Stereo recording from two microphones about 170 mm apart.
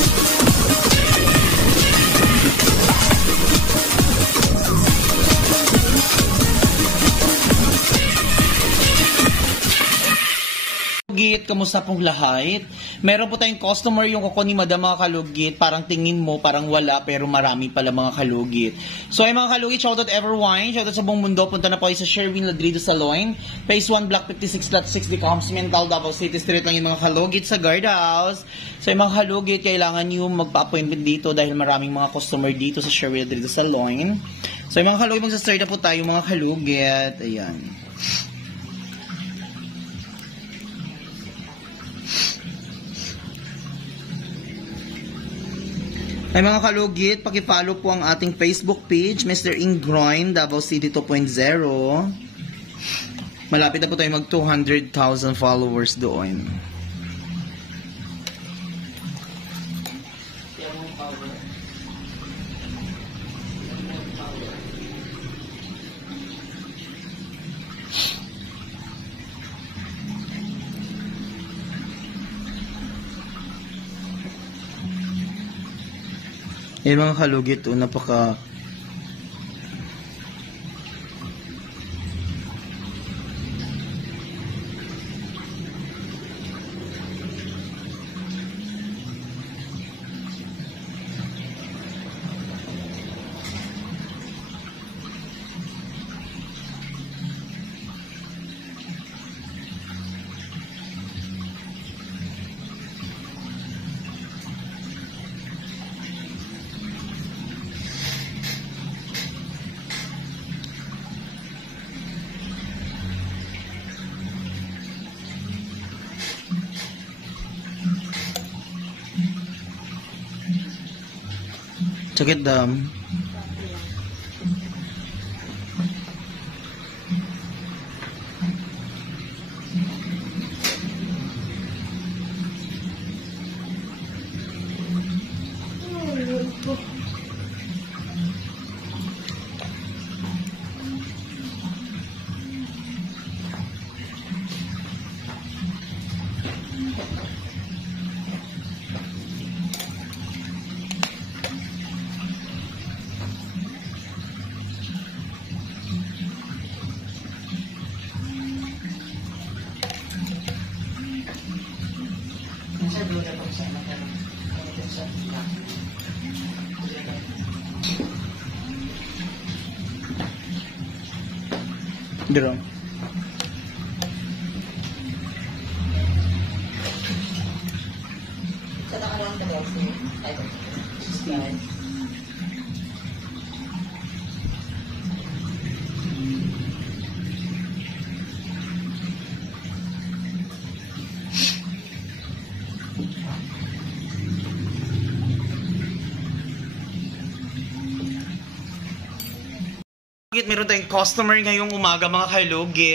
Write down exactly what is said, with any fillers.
Kamusta pong lahat? Meron po tayong customer yung kuko ni Madam mga kalugit. Parang tingin mo, parang wala, pero marami pala mga kalugit. So ay mga kalugit, shoutout everyone. Shoutout sa buong mundo. Punta na po kayo sa Sherwin Ladrido Salon. Phase one, Block fifty-six, Lot six, Decoms, Mental, Davao City Street lang yung mga kalugit sa guardhouse. So ay mga kalugit, kailangan nyo magpa-appointment dito dahil maraming mga customer dito sa Sherwin Ladrido Salon. So ay mga kalugit, magsa-start na po tayo mga kalugit. Ayan. Ay mga kalugit, paki-follow po ang ating Facebook page, Mister Ingroin, Davao City two point oh. Malapit na po tayo mag two hundred thousand followers doon. Eh mga kalugit, oh, napaka sakit dam. Drum. Sa nakaraan ka daw si ay guys. Meron tayong customer ngayong umaga mga kalugit.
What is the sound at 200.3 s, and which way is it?
A man's voice, 20° left (ahead or behind).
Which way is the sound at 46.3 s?
80° left.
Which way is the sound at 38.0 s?
60° left (ahead or behind).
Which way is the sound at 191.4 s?
50° left (ahead or behind).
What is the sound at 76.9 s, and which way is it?
A man's voice, 75° left (ahead or behind).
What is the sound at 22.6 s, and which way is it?
A man's voice, 35° left (ahead or behind).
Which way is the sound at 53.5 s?
60° left (ahead or behind).